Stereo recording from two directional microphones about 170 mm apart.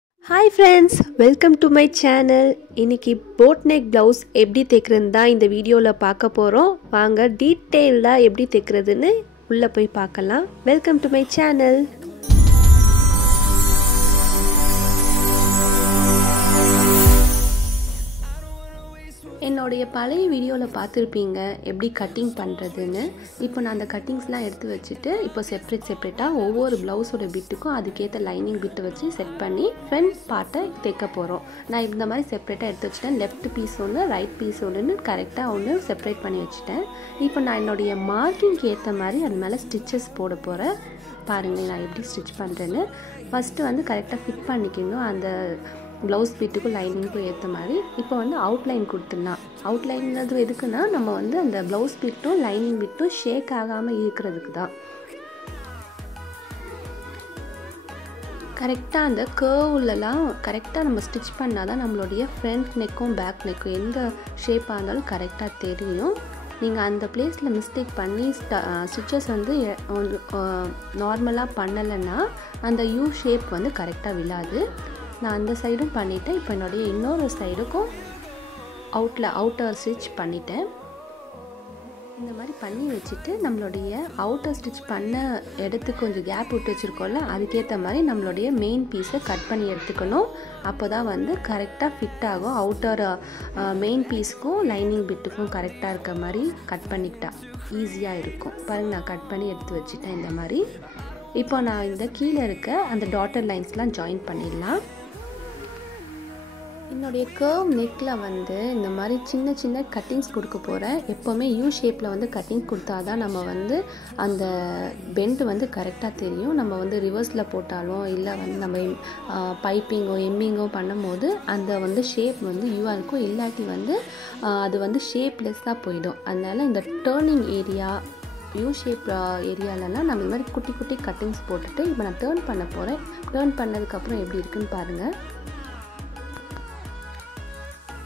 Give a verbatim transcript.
Hi friends, welcome to my channel. இன்னைக்கு boat neck blouse எப்படி தைக்கிறதுன்னு இந்த வீடியோல பார்க்க போறோம். வாங்க டீடைலா எப்படி தைக்கிறதுன்னு உள்ள போய் பார்க்கலாம். Welcome to my channel. என்னோட பழைய வீடியோல பார்த்திருப்பீங்க எப்படி கட்டிங் பண்றதுன்னு. இப்போ நான் அந்த கட்டிங்ஸ்லாம் எடுத்து வச்சிட்டு இப்போ செப்பரேட் செப்பரேட்டா ஒவ்வொரு ப்ளவுஸோட பிட்டுக்கும் அதுக்கேத்த லைனிங் பிட் வச்சு செட் பண்ணி ஃப்ரண்ட் பார்ட்டை தைக்க போறோம். நான் இந்த மாதிரி செப்பரேட்டா எடுத்து வச்சிட்டேன். லெஃப்ட் பீஸ் ஒன்னு ரைட் பீஸ் ஒன்னு கரெக்ட்டா ஒன்னு செப்பரேட் பண்ணி வச்சிட்டேன். இப்போ நான் என்னோட மார்க்கிங்க்கு ஏத்த மாதிரி அது மேல ஸ்டிச்சஸ் போட போறேன். பாருங்க நான் எப்படி ஸ்டிட்ச் பண்றேன்னு. ஃபர்ஸ்ட் வந்து கரெக்ட்டா ஃபிட் பண்ணிக்கணும் அந்த ப்ளவுஸ் பிட்டுக்கு லைனிங்க்கு ஏற்ற மாதிரி. இப்போ வந்து அவுட்லைன் கொடுத்துடலாம். அவுட்லைன்றது எதுக்குன்னா நம்ம வந்து அந்த ப்ளவுஸ் பிட்டும் லைனிங் பிட்டும் ஷேக் ஆகாமல் இருக்கிறதுக்கு தான். கரெக்டாக அந்த கர்வ்லலாம் கரெக்டாக நம்ம ஸ்டிச் பண்ணால் தான் நம்மளுடைய ஃப்ரண்ட் நெக்கும் பேக் நெக்கும் எந்த ஷேப்பாக இருந்தாலும் கரெக்டாக தெரியும். நீங்கள் அந்த பிளேஸில் மிஸ்டேக் பண்ணி ஸ்டிச்சஸ் வந்து நார்மலாக பண்ணலைன்னா அந்த யூ ஷேப் வந்து கரெக்டாக விழாது. நான் அந்த சைடும் பண்ணிட்டேன். இப்போ என்னுடைய இன்னொரு சைடுக்கும் அவுட்டில் அவுட்டர் ஸ்டிச் பண்ணிட்டேன். இந்த மாதிரி பண்ணி வச்சுட்டு நம்மளுடைய அவுட்டர் ஸ்டிச் பண்ண இடத்துக்கு கொஞ்சம் கேப் விட்டு வச்சுருக்கோம்ல அதுக்கேற்ற மாதிரி நம்மளுடைய மெயின் பீஸை கட் பண்ணி எடுத்துக்கணும். அப்போ தான் வந்து கரெக்டாக ஃபிட் ஆகும். அவுட்டர் மெயின் பீஸுக்கும் லைனிங் பிட்டுக்கும் கரெக்டாக இருக்க மாதிரி கட் பண்ணிக்கிட்டா ஈஸியாக இருக்கும். பாருங்கள் நான் கட் பண்ணி எடுத்து வச்சுட்டேன் இந்த மாதிரி. இப்போ நான் இந்த கீழே இருக்க அந்த டாட்டர் லைன்ஸ்லாம் ஜாயின் பண்ணிடலாம். என்னுடைய கர்வ் நெக்கில் வந்து இந்த மாதிரி சின்ன சின்ன கட்டிங்ஸ் கொடுக்க போகிறேன். எப்போவுமே யூ ஷேப்பில் வந்து கட்டிங் கொடுத்தா தான் நம்ம வந்து அந்த பெண்டு வந்து கரெக்டாக தெரியும். நம்ம வந்து ரிவர்ஸில் போட்டாலும் இல்லை வந்து நம்ம பைப்பிங்கோ எம்மிங்கோ பண்ணும் போது அந்த வந்து ஷேப் வந்து யூவாக இருக்கும். இல்லாட்டி வந்து அது வந்து ஷேப்லெஸ்ஸாக போயிடும். அதனால் இந்த டேர்னிங் ஏரியா யூ ஷேப் ஏரியாலலாம் நம்ம இந்த மாதிரி குட்டி குட்டி கட்டிங்ஸ் போட்டுட்டு இப்போ நான் டேர்ன் பண்ண போகிறேன். டேர்ன் பண்ணதுக்கப்புறம் எப்படி இருக்குன்னு பாருங்கள்.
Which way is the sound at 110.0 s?
Centre (ahead or behind).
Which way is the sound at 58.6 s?
20° left (ahead or behind).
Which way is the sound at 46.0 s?
20° left (ahead or behind).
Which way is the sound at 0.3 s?
55° left (ahead or behind).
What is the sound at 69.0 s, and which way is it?
Speech, 20° left (ahead or behind).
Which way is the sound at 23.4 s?
20° left (ahead or behind).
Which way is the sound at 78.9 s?
20° left (ahead or behind).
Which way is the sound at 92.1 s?
20° left (ahead or behind).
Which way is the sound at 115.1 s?
20° left (ahead or behind).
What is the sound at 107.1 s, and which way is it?
Speech, 30° left (ahead or behind).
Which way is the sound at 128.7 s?
25° left (ahead or behind).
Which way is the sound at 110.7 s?
20° left (ahead or behind).